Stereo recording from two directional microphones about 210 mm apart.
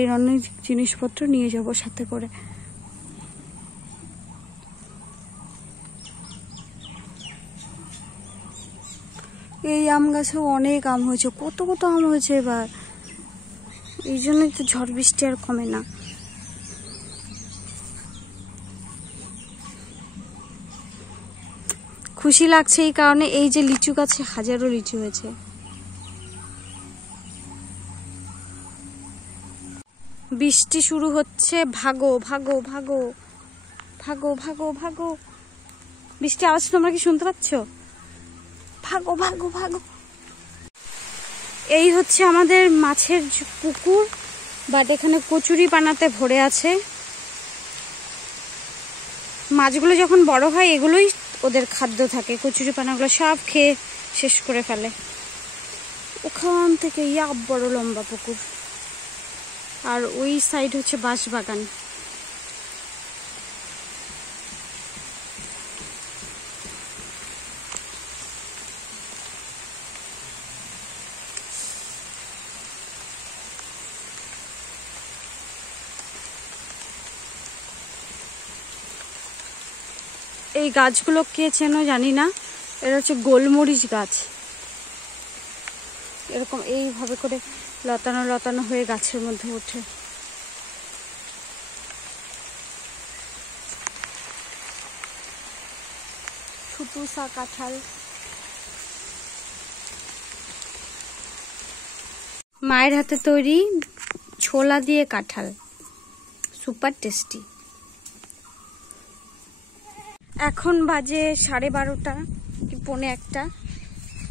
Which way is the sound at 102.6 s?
Centre (ahead or behind).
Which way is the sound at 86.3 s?
20° right (ahead or behind).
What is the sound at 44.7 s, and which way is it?
Speech, 25° right (ahead or behind).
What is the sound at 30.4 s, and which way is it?
Speech, centre (ahead or behind).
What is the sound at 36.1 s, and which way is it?
Speech, 5° left (ahead or behind).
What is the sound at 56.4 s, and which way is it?
Speech, 10° right (ahead or behind).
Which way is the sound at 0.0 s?
5° right (ahead or behind).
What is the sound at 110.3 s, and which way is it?
Speech, centre (ahead or behind).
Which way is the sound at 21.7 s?
10° right (ahead or behind).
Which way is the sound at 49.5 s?
5° left (ahead or behind).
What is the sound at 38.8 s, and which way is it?
Speech, centre (ahead or behind).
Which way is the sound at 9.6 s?
5° right (ahead or behind).